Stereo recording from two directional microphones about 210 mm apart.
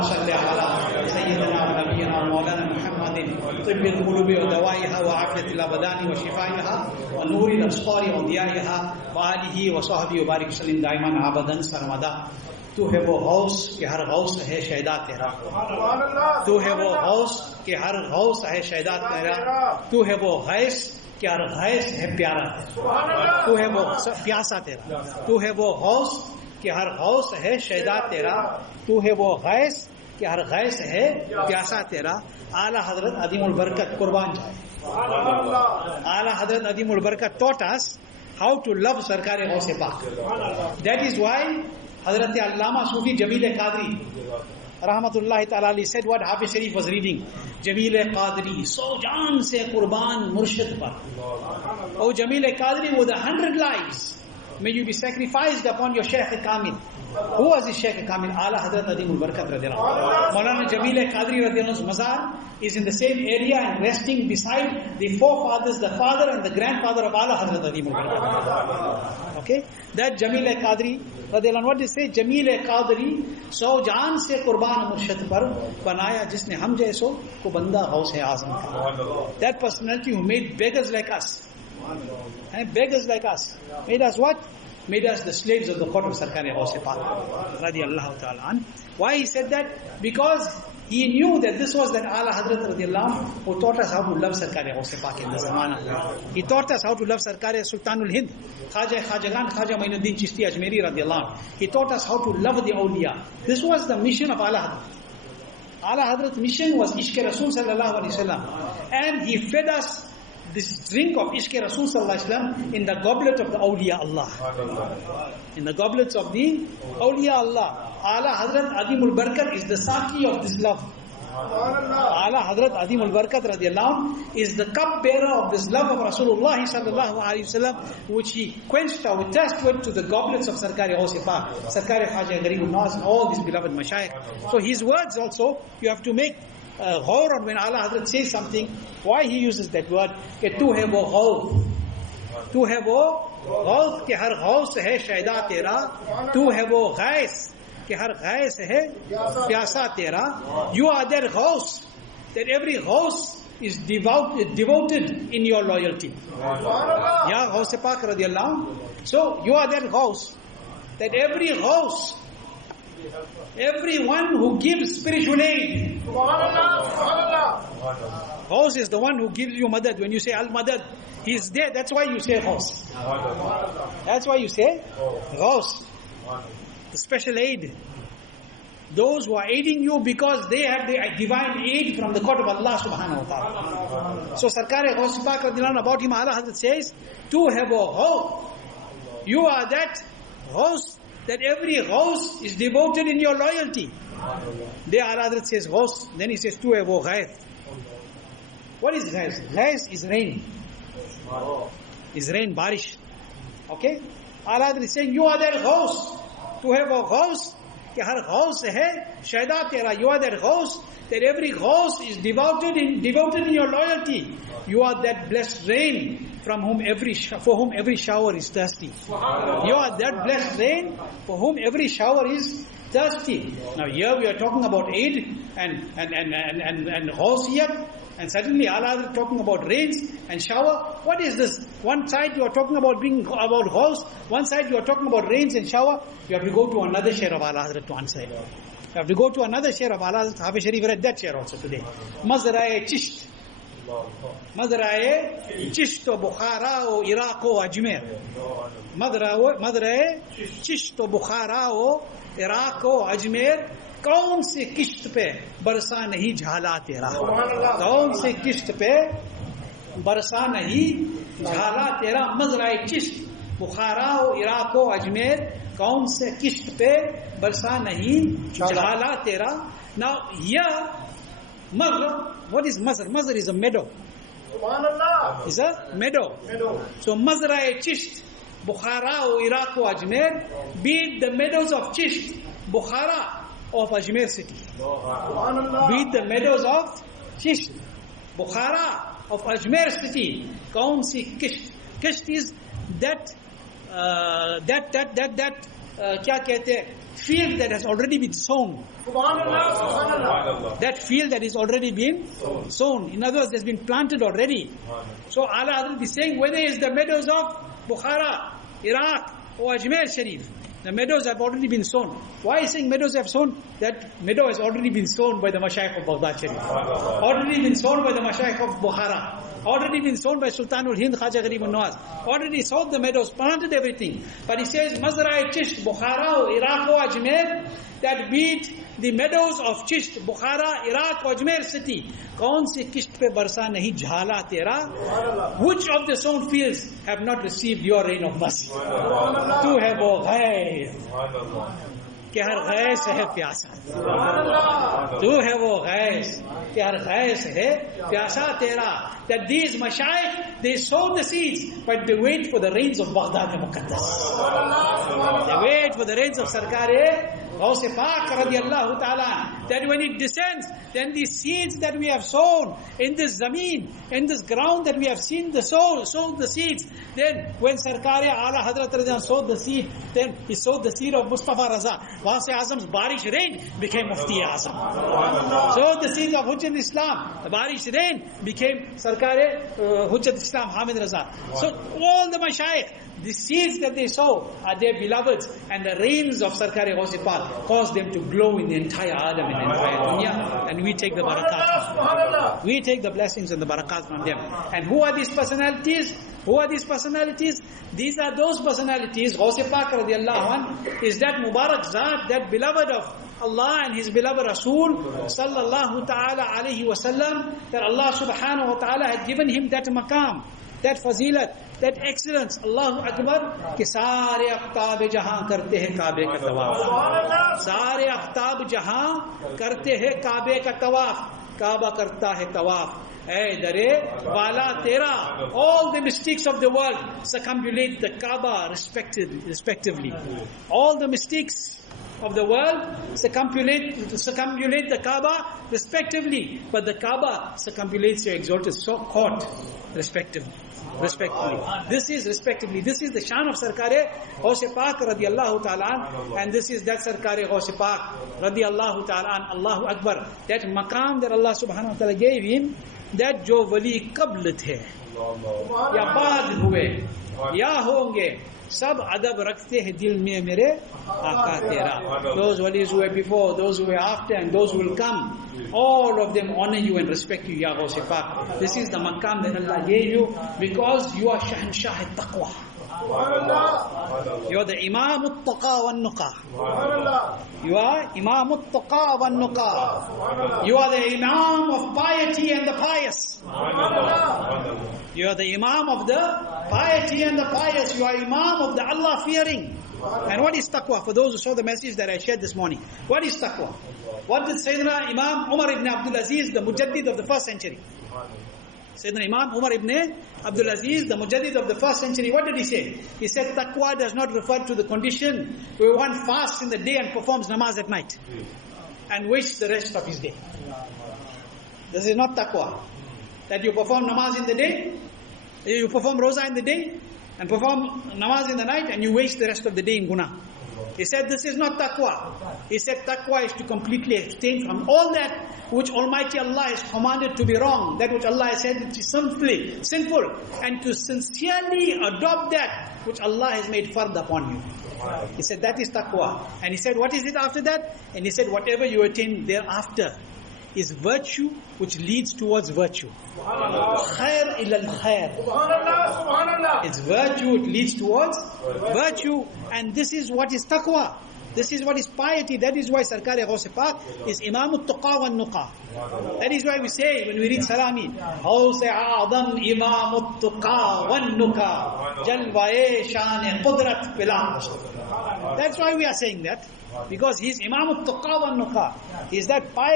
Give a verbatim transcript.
صل على سيدنا ونبينا ومولانا محمد طب القلوب ودوائها وعافية الأبدان وشفائها ونور الأبصار وضيائها وآله وصحبه وبارك وسلم دائما أبدا سرمدا. तू है वो गौस कि हर गौस है शहदा तेरा, तू है वो गौस कि हर गौस है शहदा तेरा, तू है वो गैस कि हर गैस है प्यारा तेरा, तू है वो प्यासा तेरा, तू है वो गौस कि हर गौस है शहदा तेरा, तू है वो गैस कि हर गैस है प्यासा तेरा. आला हजरत अदीमुल बरकत कुर्बान जाए. आला हजरत अदीमुल बरकत taught us how to love सरकार गौसे पाक. That is why Hazrat Allama Sufi Jamil Qadri Rahmatullahi Ta'ala said what Hafiz Sharif was reading. Jamil Qadri, so jaan se qurban murshid par. Oh Jamil Qadri, with a hundred lives may you be sacrificed upon your Shaykh Kamil. Who was his Shaykh Kamil? Ala Hazrat Adimul Barakat radiallahu anhu. Maulana Jamil Qadri radiallahu anhu's mazar is in the same area and resting beside the forefathers, the father and the grandfather of Ala Hazrat Adimul Barakat. Okay? That Jamil Qadri radiallahu anhu, what did he say? Jamil Qadri, so jaan se qurban murshid par banaya jisne hum jaiso ko banda ghaus hai azam ka. That personality who made beggars like us. And beggars like us. Made us what? Made us the slaves of the court of Sarkar-e Ghaus Pak radiyallahu ta'ala an. Why he said that? Because he knew that this was that Ala Hazrat radiyallahu anhu who taught us how to love Sarkar-e Ghaus Pak in the zamana. He taught us how to love Sarkar-e Sultanul Hind, Khaja Khajagan, Khaja Mainuddin Chishti Ajmeri radiyallahu anhu. He taught us how to love the awliya. This was the mission of Ala Hazrat. Ala Hazrat's mission was Ishq Rasul sallallahu alayhi wa sallam. And he fed us this drink of Ishq Rasul sallallahu alaihi wasallam in the goblet of the awliya Allah. In the goblets of the awliya Allah. Ala Hazrat Adimul Barakat is the saki of this love. Ala Hazrat Adimul Barakat radiallahu anhu is the cup bearer of this love of Rasulullah sallallahu alaihi wasallam, which he quenched or attached with to the goblets of Sarkar-e Ghaus Pak, Sarkar-e Khaja Garib Naz, and all these beloved mashayikh. So his words also, you have to make Uh, ghaur on when Ala Hazrat says something, why he uses that word, कि तू है वो गौस, तू है वो गौस कि हर गौस है शहदा तेरा, तू है वो गैस कि हर गैस है प्यासा तेरा. You are that ghaus, that every ghaus is devout, devoted in your loyalty. Ya Ghaus Pak radiallahu anhu. So you are that ghaus, that every ghaus, everyone who gives spiritual aid. Ghaus is the one who gives you madad. When you say al-madad, he is there. That's why you say Ghaus. That's why you say Ghaus. The special aid. Those who are aiding you because they have the divine aid from the court of Allah subhanahu wa ta'ala. So Sarkar-e Ghaus Pak radiallahu anhu, about him Ala Hazrat says, Tu hai wo Ghaus. You are that Ghaus, that every ghaus is devoted in your loyalty. There Ala Hazrat says ghaus, then he says tu hai wo ghais. What is ghais? Ghais is rain. Is rain, barish. Okay? Ala Hazrat is saying you are that ghaus. Tu hai wo ghaus, कि हर गौस है शहदा तेरा. You are that ghaus, that every ghaus is devoted in devoted in your loyalty. You are that blessed rain from whom every for whom every shower is thirsty. You are that blessed rain for whom every shower is thirsty. Now here we are talking about aid and and and and and, and ghausiyat, and suddenly Allah is talking about rains and shower. What is this? One side you are talking about being about ghaus, one side you are talking about rains and shower. You have to go to another share of Allah Hazrat to answer it. You have to go to another share of Allah Hazrat. Hafiz Sharif read that share also today. Mazra-e Chisht. Mazra-e Chisht o Bukhara o Iraq o Ajmer. Mazra-e Chisht o Bukhara o Iraq o Ajmer. कौन से किश्त पे बरसा नहीं झाला तेरा, कौन से किश्त पे बरसा नहीं झाला तेरा. मजराए चिश्त बुखारा ओ इराक ओ अजमेर, कौन से किश्त पे बरसा नहीं झाला तेरा. Now here Mazr, what is Mazr? Mazr is a meadow. Is a meadow. So Mazrae Chisht Bukhara o Iraq o Ajmer, be it the meadows of Chisht Bukhara of Ajmer city, be it the meadows of Chisht Bukhara of Ajmer city. Kaun si Kisht. Kisht is that uh, that that that that uh, क्या कहते हैं field that has already been sown. That field that is already been sown. In other words, that's been planted already. So Ala Hazrat is saying, whether it's the meadows of Bukhara, Iraq, or Ajmer Sharif, the meadows have already been sown. Why is saying meadows have sown? That meadow has already been sown by the Mashayikh of Baghdad Sharif. Already been sown by the Mashayikh of Bukhara. Already been sown by Sultanul Hind Khaja Gharibun Nawaz. Already sowed the meadows, planted everything. But he says, Mazra-e Chisht, Bukhara, or Iraq, or Ajmer, that beat the meadows of Chisht, Bukhara, Iraq, or Ajmer city. Kaun se kisht pe barsa nahi jhala tera? Which of the sown fields have not received your rain of mercy? Tu hai wo ghayr. कि हर gas है प्यासा तू है वो gas कि हर gas है प्यासा तेरा. That these mashayikh, they sow the seeds, but they wait for the rains of Baghdad Muqaddas. They wait for the rains of Sarkar Ghaus Pak radiyallahu ta'ala. That when it descends, then the seeds that we have sown in this zameen, in this ground that we have seen the soul, sowed the seeds. Then when Sarkar Ala Hazrat radiyallahu sowed the seed, then he sowed the seed of Mustafa Raza. Ghaus Azam's Barish rain became Mufti Azam. So the seed of Hujjat Islam, the Barish rain became Sarkar uh, Hujjat Islam Hamid Raza. So all the mashayikh, the seeds that they sow are their beloveds, and the rains of Sarkar Ghaus Pak cause them to glow in the entire Adam and the entire dunya, and we take the barakat. We take the blessings and the barakat from them. And who are these personalities? Who are these personalities? These are those personalities. Ghaus Pak radiallahu anh is that Mubarak Zat, that beloved of Allah and His beloved Rasul sallallahu ta'ala alayhi wa sallam, that Allah subhanahu wa ta'ala had given him that maqam, that fazilat, that excellence. Allahu Akbar, कि सारे अफ्ताब जहां करते हैं काबे का तवाफ. सारे अफ्ताब जहां करते हैं काबे का तवाफ. काबा करता है तवाफ. Hey, dare, wala tera. All the mystics of the world circumambulate the Kaaba respected, respectively. All the mystics of the world circumambulate, circumambulate the Kaaba respectively. But the Kaaba circumambulates your exalted so court respectively. Respectively. This is respectively. This is the shan of Sarkar Ghaus Pak radiyallahu ta'ala, and this is that Sarkar Ghaus Pak radiyallahu ta'ala. Allahu Akbar. That maqam that Allah subhanahu wa ta'ala gave him, that jo wali qabl the, ya baad huए, ya honge, sab adab rakhte hai dil mein mere Aqa tera. Those walis who were before, those who were after, and those who will come, all of them honor you and respect you, Ya Ghaus Pak. This is the maqam that Allah gave you, because you are Shahanshah al-Taqwa. You are the Imam al-Taqa wal-Nuqa. You are Imam al-Taqa wal-Nuqa. You are the Imam of piety and the pious. You are the Imam of the piety and the pious. You are Imam of the Allah-fearing. And what is taqwa? For those who saw the message that I shared this morning, what is taqwa? What did Sayyidina Imam Umar ibn Abdul Aziz, the Mujaddid of the first century, Sayyidina Imam Umar ibn Abdul Aziz, the Mujaddid of the first century, what did he say? He said taqwa does not refer to the condition where one fasts in the day and performs namaz at night and wastes the rest of his day. This is not taqwa. That you perform namaz in the day, you perform roza in the day, and perform namaz in the night, and you waste the rest of the day in guna. He said this is not taqwa. He said taqwa is to completely abstain from all that which Almighty Allah has commanded to be wrong, that which Allah has said which is sinfully, sinful, and to sincerely adopt that which Allah has made fard upon you. He said that is taqwa. And he said what is it after that? And he said whatever you attain thereafter is virtue which leads towards virtue. Khair ila al-khair. It's virtue, it leads towards virtue. And this is what is taqwa. This is what is piety. That is why Sarkar Ghaus Pak is Imam al-Taqa wal-Nuqa. That is why we say when we read Salami, Ghaus A'adam Imam al-Taqa wal-Nuqa Jalwa-e Shan Qudrat Pilah. That's why we are saying that. Because he is Imam al-Taqa wal-Nuqa. He is that piety.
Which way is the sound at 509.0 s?
40° left (ahead or behind).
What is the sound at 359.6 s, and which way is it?
A man's voice, 45° left (ahead or behind).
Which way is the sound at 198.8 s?
35° left (ahead or behind).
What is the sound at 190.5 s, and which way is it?
A man's voice, 40° left (ahead or behind).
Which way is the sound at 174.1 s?
35° left (ahead or behind).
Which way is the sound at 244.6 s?
40° left (ahead or behind).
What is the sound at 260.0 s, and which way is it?
A man's voice, 40° left (ahead or behind).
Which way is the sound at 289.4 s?
40° left (ahead or behind).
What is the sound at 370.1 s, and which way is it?
A man's voice, 40° left (ahead or behind).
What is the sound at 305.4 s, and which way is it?
A man's voice, 45° left (ahead or behind).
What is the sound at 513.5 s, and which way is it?
A man's voice, 40° left (ahead or behind).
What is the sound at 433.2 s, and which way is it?
A man's voice, 45° left (ahead or behind).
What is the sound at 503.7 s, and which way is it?
A man's voice, 40° left (ahead or behind).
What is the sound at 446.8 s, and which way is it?
A man's voice, 40° left (ahead or behind).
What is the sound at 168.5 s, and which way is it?
A man's voice, 40° left (ahead or behind).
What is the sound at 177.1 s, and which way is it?
A man's voice, 40° left (ahead or behind).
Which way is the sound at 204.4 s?
40° left (ahead or behind).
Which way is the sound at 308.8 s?
45° left (ahead or behind).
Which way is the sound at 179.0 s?
40° left (ahead or behind).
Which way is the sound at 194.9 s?
40° left (ahead or behind).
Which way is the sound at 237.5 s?
40° left (ahead or behind).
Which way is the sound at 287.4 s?
40° left (ahead or behind).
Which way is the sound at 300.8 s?
40° left (ahead or behind).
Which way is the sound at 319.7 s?
45° left (ahead or behind).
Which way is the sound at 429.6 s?
40° left (ahead or behind).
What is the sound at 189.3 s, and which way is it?
A man's voice, 40° left (ahead or behind).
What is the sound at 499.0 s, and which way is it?
A man's voice, 40° left (ahead or behind).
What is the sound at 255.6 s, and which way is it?
A man's voice, 40° left (ahead or behind).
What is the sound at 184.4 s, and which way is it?
A man's voice, 40° left (ahead or behind).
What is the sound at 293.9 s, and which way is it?
A man's voice, 40° left (ahead or behind).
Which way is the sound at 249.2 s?
45° left (ahead or behind).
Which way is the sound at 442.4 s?
45° left (ahead or behind).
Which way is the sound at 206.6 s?
45° left (ahead or behind).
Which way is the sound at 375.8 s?
40° left (ahead or behind).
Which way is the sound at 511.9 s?
40° left (ahead or behind).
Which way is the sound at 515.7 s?
40° left (ahead or behind).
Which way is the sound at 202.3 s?
40° left (ahead or behind).